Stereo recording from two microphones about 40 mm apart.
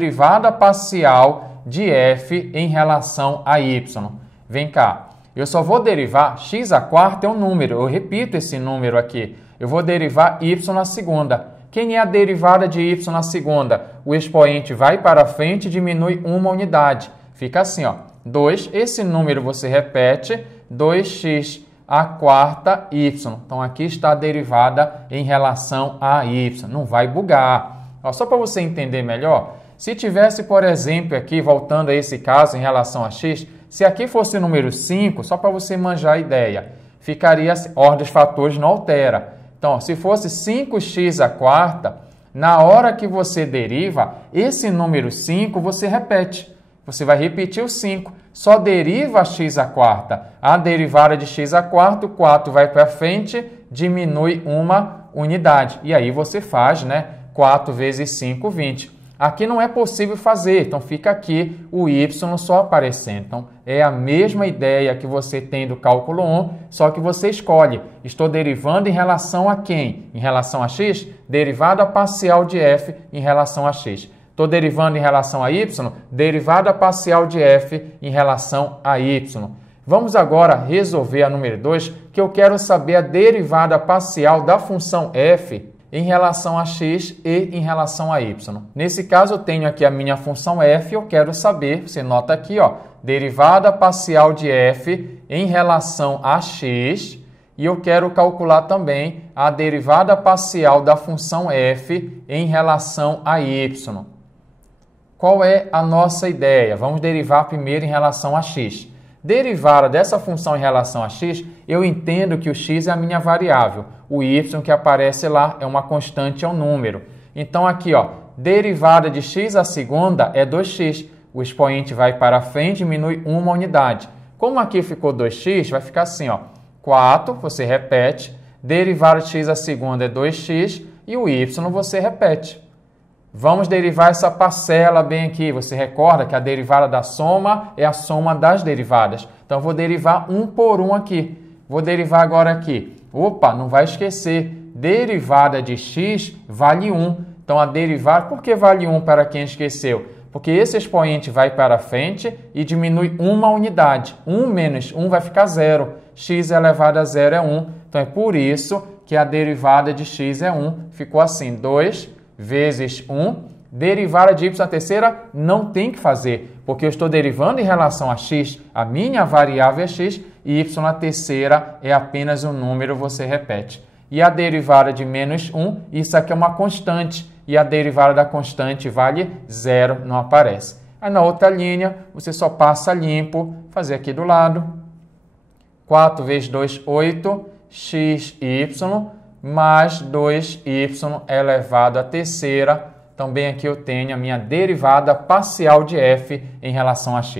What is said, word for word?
derivada parcial de f em relação a y. Vem cá, eu só vou derivar x à quarta é um número, eu repito esse número aqui. Eu vou derivar y à segunda. Quem é a derivada de y à segunda? O expoente vai para frente e diminui uma unidade. Fica assim, ó, dois, esse número você repete, dois x à quarta y. Então, aqui está a derivada em relação a y. Não vai bugar. Ó, só para você entender melhor, se tivesse, por exemplo, aqui, voltando a esse caso em relação a x, se aqui fosse o número cinco, só para você manjar a ideia, ficaria assim, ordem dos fatores não altera. Então, se fosse cinco x à quarta, na hora que você deriva, esse número cinco você repete. Você vai repetir o cinco, só deriva x à quarta. A derivada de x à quarta, o quatro vai para frente, diminui uma unidade. E aí você faz, né? quatro vezes cinco, vinte. Aqui não é possível fazer, então fica aqui o y só aparecendo. Então, é a mesma ideia que você tem do cálculo um, só que você escolhe. Estou derivando em relação a quem? Em relação a x? Derivada parcial de f em relação a x. Estou derivando em relação a y? Derivada parcial de f em relação a y. Vamos agora resolver a número dois, que eu quero saber a derivada parcial da função f em relação a x e em relação a y. Nesse caso, eu tenho aqui a minha função f, eu quero saber, você nota aqui, ó, derivada parcial de f em relação a x, e eu quero calcular também a derivada parcial da função f em relação a y. Qual é a nossa ideia? Vamos derivar primeiro em relação a x. Derivada dessa função em relação a x, eu entendo que o x é a minha variável. O y que aparece lá é uma constante, é um número. Então, aqui, ó, derivada de x à segunda é dois x. O expoente vai para frente e diminui uma unidade. Como aqui ficou dois x, vai ficar assim, ó, quatro, você repete. Derivada de x à segunda é dois x e o y você repete. Vamos derivar essa parcela bem aqui. Você recorda que a derivada da soma é a soma das derivadas. Então, eu vou derivar um por um aqui. Vou derivar agora aqui. Opa, não vai esquecer. Derivada de x vale um. Então, a derivada... Por que vale um para quem esqueceu? Porque esse expoente vai para frente e diminui uma unidade. um menos um vai ficar zero. X elevado a zero é um. Então, é por isso que a derivada de x é um. Ficou assim, dois... vezes um, derivada de y a terceira não tem que fazer, porque eu estou derivando em relação a x, a minha variável é x, e y a terceira é apenas um número, você repete. E a derivada de menos um, isso aqui é uma constante, e a derivada da constante vale zero, não aparece. Aí na outra linha, você só passa limpo, fazer aqui do lado, quatro vezes dois, oito, x, y, mais dois y elevado à terceira. Também aqui eu tenho a minha derivada parcial de f em relação a x.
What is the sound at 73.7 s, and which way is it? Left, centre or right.
A man's voice, left.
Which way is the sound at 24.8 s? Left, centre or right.
Left.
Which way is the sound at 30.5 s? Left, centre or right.
Centre.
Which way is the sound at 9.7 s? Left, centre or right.
Centre.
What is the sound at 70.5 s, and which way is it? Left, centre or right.
A man's voice, centre.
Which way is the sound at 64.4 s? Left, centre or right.
Centre.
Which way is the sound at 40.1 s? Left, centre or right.
Centre.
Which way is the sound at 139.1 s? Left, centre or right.
Centre.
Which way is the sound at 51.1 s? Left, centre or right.
Centre.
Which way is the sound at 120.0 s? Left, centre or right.
Left.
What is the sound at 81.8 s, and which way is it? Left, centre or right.
Speech, left.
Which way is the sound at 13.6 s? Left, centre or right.
Centre.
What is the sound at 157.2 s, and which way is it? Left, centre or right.
Speech, centre.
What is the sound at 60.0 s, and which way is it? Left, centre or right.
Speech, centre.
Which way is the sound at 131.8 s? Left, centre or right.
Centre.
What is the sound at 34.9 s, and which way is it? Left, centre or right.
Speech, centre.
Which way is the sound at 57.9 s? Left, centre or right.
Centre.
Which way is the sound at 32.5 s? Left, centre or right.
Centre.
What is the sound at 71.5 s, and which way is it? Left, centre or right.
Speech, centre.